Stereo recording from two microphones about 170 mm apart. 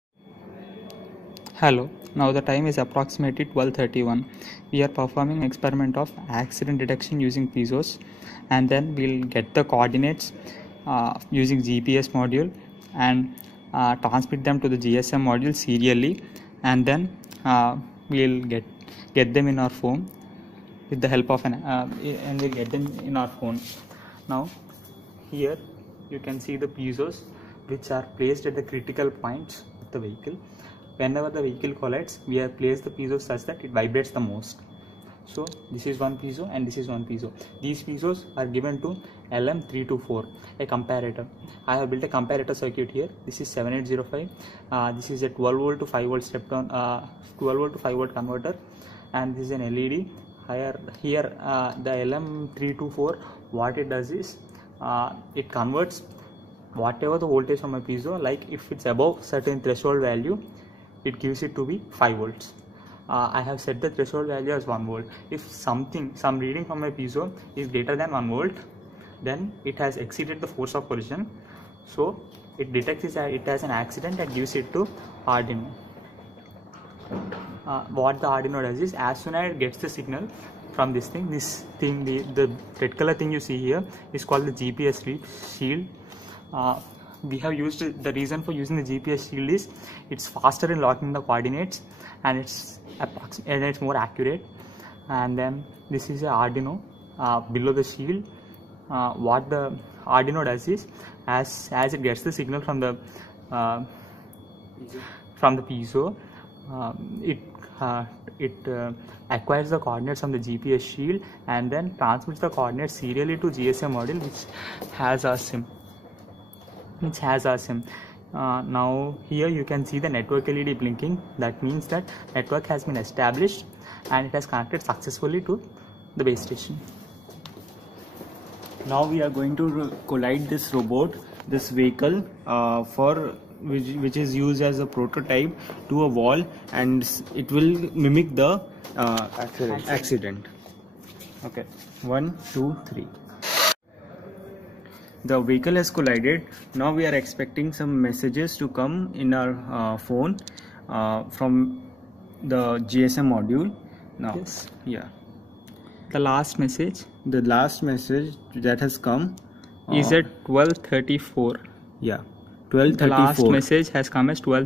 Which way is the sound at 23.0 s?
10° right (ahead or behind).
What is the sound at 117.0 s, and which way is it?
Speech, 15° right (ahead or behind).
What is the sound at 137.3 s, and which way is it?
Speech, 35° right (ahead or behind).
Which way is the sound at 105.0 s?
15° right (ahead or behind).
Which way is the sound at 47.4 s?
25° right (ahead or behind).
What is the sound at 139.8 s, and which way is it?
Speech, centre (ahead or behind).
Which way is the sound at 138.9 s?
20° right (ahead or behind).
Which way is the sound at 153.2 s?
15° right (ahead or behind).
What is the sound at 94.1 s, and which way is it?
Speech, 15° right (ahead or behind).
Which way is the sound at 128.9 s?
15° right (ahead or behind).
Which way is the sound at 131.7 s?
30° right (ahead or behind).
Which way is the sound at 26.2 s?
10° right (ahead or behind).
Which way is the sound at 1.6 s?
10° left (ahead or behind).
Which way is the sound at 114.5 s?
5° right (ahead or behind).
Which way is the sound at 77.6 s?
25° right (ahead or behind).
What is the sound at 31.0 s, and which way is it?
Speech, 25° right (ahead or behind).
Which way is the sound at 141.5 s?
20° right (ahead or behind).